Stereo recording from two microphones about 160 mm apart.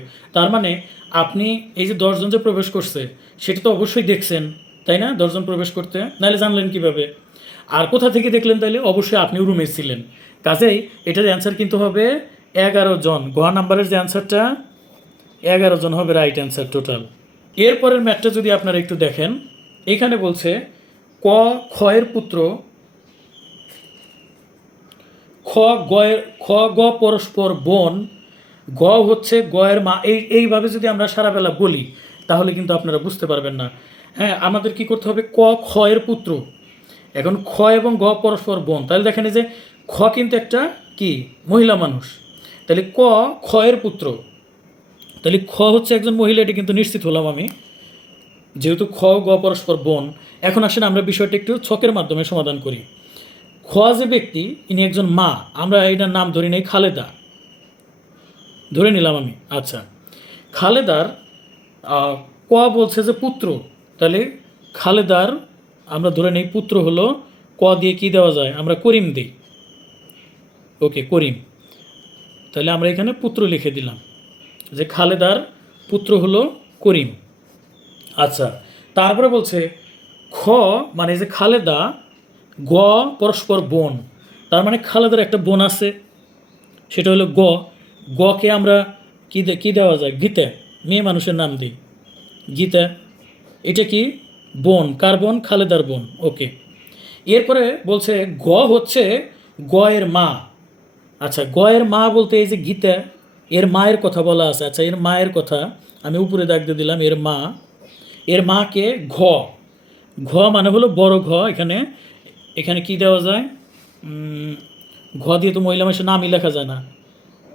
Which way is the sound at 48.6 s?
35° right (ahead or behind).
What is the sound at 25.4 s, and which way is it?
Speech, 35° right (ahead or behind).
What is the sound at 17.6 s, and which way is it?
Speech, 25° right (ahead or behind).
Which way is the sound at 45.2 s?
35° right (ahead or behind).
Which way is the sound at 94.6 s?
35° right (ahead or behind).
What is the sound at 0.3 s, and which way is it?
A man's voice, 25° right (ahead or behind).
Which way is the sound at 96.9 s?
30° right (ahead or behind).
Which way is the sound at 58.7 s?
30° right (ahead or behind).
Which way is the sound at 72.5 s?
25° right (ahead or behind).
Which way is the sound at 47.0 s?
30° right (ahead or behind).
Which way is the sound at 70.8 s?
25° right (ahead or behind).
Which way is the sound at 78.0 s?
35° right (ahead or behind).